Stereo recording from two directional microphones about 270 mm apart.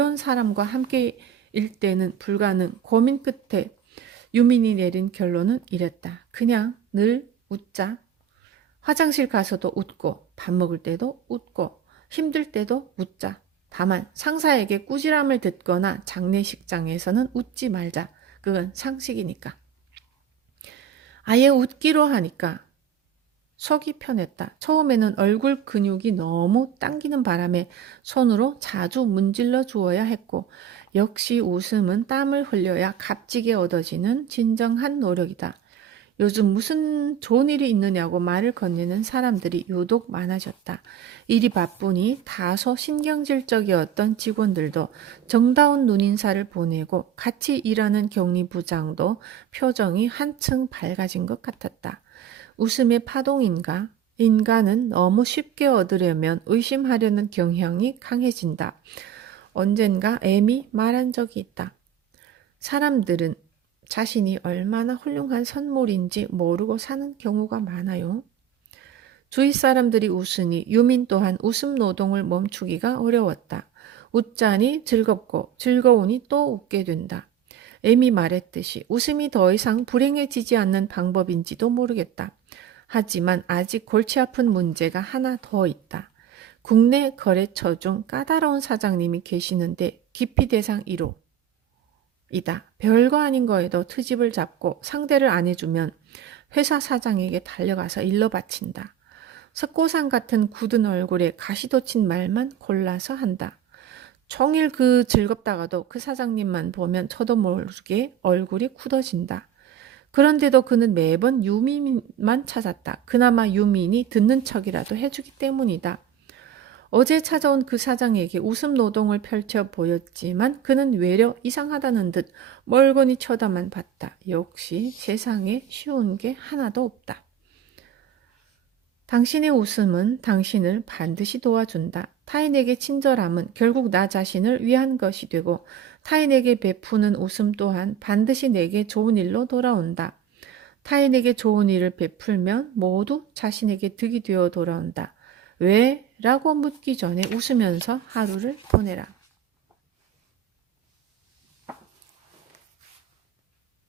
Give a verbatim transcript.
이런 사람과 함께일 때는 불가능. 고민 끝에 유민이 내린 결론은 이랬다. 그냥 늘 웃자. 화장실 가서도 웃고 밥 먹을 때도 웃고 힘들 때도 웃자. 다만 상사에게 꾸지람을 듣거나 장례식장에서는 웃지 말자. 그건 상식이니까. 아예 웃기로 하니까 속이 편했다. 처음에는 얼굴 근육이 너무 당기는 바람에 손으로 자주 문질러 주어야 했고 역시 웃음은 땀을 흘려야 값지게 얻어지는 진정한 노력이다. 요즘 무슨 좋은 일이 있느냐고 말을 건네는 사람들이 유독 많아졌다. 일이 바쁘니 다소 신경질적이었던 직원들도 정다운 눈인사를 보내고 같이 일하는 격리부장도 표정이 한층 밝아진 것 같았다. 웃음의 파동인가? 인간은 너무 쉽게 얻으려면 의심하려는 경향이 강해진다. 언젠가 M이 말한 적이 있다. 사람들은 자신이 얼마나 훌륭한 선물인지 모르고 사는 경우가 많아요. 주위 사람들이 웃으니 유민 또한 웃음 노동을 멈추기가 어려웠다. 웃자니 즐겁고 즐거우니 또 웃게 된다. M이 말했듯이 웃음이 더 이상 불행해지지 않는 방법인지도 모르겠다. 하지만 아직 골치 아픈 문제가 하나 더 있다. 국내 거래처 중 까다로운 사장님이 계시는데 기피 대상 일 호이다. 별거 아닌 거에도 트집을 잡고 상대를 안 해주면 회사 사장에게 달려가서 일러 바친다. 석고상 같은 굳은 얼굴에 가시돋친 말만 골라서 한다. 종일 그 즐겁다가도 그 사장님만 보면 저도 모르게 얼굴이 굳어진다. 그런데도 그는 매번 유민만 찾았다. 그나마 유민이 듣는 척이라도 해주기 때문이다. 어제 찾아온 그 사장에게 웃음 노동을 펼쳐 보였지만 그는 외려 이상하다는 듯 멀거니 쳐다만 봤다. 역시 세상에 쉬운 게 하나도 없다. 당신의 웃음은 당신을 반드시 도와준다. 타인에게 친절함은 결국 나 자신을 위한 것이 되고 타인에게 베푸는 웃음 또한 반드시 내게 좋은 일로 돌아온다. 타인에게 좋은 일을 베풀면 모두 자신에게 득이 되어 돌아온다. 왜? 라고 묻기 전에 웃으면서 하루를 보내라.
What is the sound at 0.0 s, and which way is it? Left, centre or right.
Speech, right.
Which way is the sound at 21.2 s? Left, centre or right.
Right.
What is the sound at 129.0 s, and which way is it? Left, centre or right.
A woman's voice, right.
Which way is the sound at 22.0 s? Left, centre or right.
Right.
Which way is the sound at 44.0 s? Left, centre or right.
Right.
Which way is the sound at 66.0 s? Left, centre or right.
Right.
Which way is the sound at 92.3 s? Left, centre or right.
Right.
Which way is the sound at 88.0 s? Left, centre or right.
Right.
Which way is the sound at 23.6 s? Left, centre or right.
Right.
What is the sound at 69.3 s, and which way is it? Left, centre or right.
Speech, right.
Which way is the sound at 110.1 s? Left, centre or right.
Right.